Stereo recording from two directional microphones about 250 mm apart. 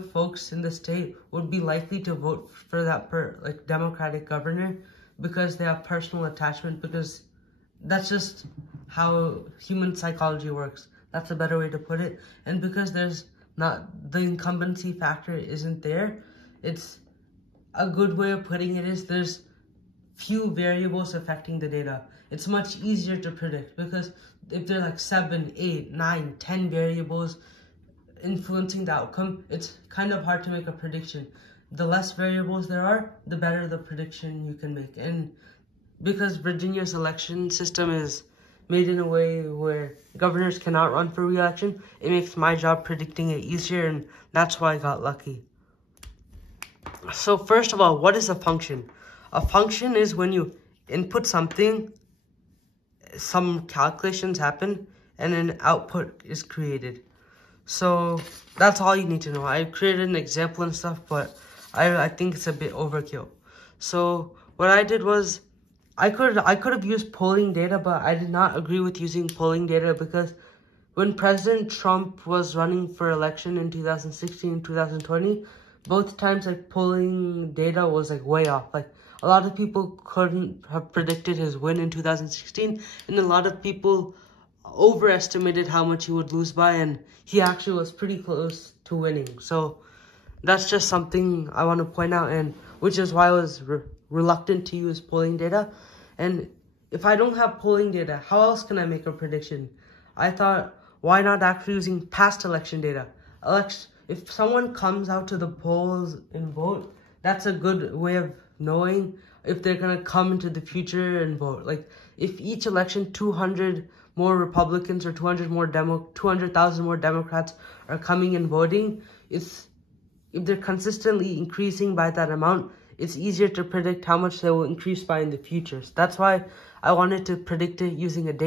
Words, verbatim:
folks in the state would be likely to vote for that per like Democratic governor because they have personal attachment, because that's just how human psychology works. That's a better way to put it. And because there's not, the incumbency factor isn't there, it's a good way of putting it is there's few variables affecting the data. It's much easier to predict because if there are like seven, eight, nine, ten variables influencing the outcome, it's kind of hard to make a prediction. The less variables there are, the better the prediction you can make. And because Virginia's election system is made in a way where governors cannot run for re-election, it makes my job predicting it easier, and that's why I got lucky. So first of all, what is a function? A function is when you input something, some calculations happen, and an output is created. So that's all you need to know. I created an example and stuff, but I, I think it's a bit overkill. So what I did was, I could I could have used polling data, but I did not agree with using polling data because when President Trump was running for election in two thousand sixteen and two thousand twenty, both times like polling data was like way off. Like a lot of people couldn't have predicted his win in two thousand sixteen, and a lot of people overestimated how much he would lose by, and he actually was pretty close to winning. So that's just something I want to point out, and which is why I was re reluctant to use polling data. And if I don't have polling data, how else can I make a prediction? I thought, why not actually using past election data? Elect if someone comes out to the polls and vote, that's a good way of knowing if they're going to come into the future and vote. Like if each election two hundred more Republicans or two hundred more demo two hundred thousand more Democrats are coming and voting, it's if they're consistently increasing by that amount, it's easier to predict how much they will increase by in the future. So that's why I wanted to predict it using a data.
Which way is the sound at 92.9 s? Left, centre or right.
Centre.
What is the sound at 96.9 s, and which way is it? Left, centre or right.
Speech, centre.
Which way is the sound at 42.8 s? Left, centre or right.
Centre.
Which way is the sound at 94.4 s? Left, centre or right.
Centre.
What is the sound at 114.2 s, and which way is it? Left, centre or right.
Speech, centre.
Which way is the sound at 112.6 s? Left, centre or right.
Centre.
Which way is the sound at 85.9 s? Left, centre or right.
Centre.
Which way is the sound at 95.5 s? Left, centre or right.
Centre.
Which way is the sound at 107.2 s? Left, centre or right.
Centre.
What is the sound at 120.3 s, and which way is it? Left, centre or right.
Speech, centre.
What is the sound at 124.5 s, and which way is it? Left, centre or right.
Speech, right.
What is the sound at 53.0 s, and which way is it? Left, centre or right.
Speech, centre.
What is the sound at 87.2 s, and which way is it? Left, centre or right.
Speech, centre.